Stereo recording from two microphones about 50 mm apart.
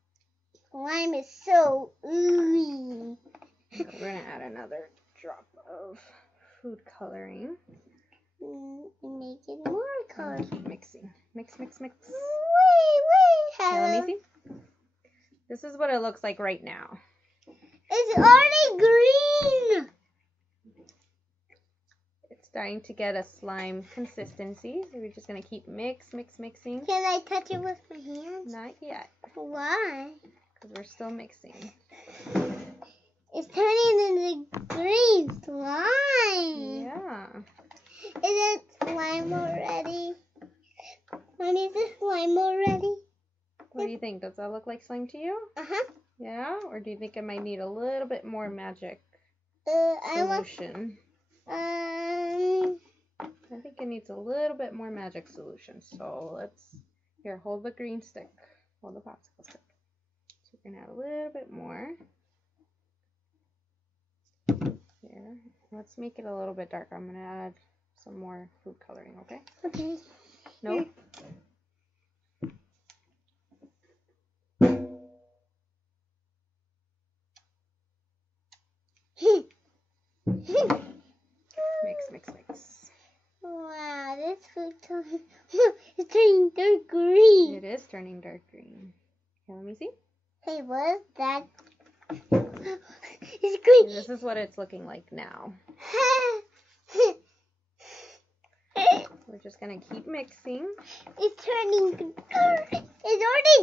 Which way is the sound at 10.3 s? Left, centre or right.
Centre.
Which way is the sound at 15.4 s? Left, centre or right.
Left.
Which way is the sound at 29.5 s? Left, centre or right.
Centre.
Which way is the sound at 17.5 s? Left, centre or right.
Centre.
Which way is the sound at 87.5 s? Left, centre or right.
Left.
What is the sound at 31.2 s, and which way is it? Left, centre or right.
A woman's voice, left.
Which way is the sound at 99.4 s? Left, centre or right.
Centre.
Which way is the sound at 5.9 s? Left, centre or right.
Centre.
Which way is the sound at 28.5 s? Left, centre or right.
Centre.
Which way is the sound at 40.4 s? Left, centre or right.
Centre.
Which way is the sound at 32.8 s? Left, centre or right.
Centre.